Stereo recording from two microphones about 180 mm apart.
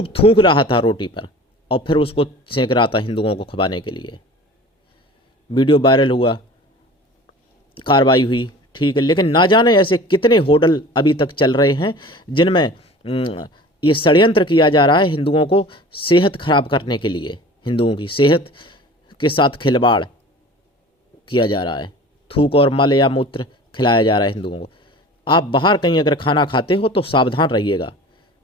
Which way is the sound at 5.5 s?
30° left (ahead or behind).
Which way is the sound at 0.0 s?
30° left (ahead or behind).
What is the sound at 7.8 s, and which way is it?
Speech, 25° left (ahead or behind).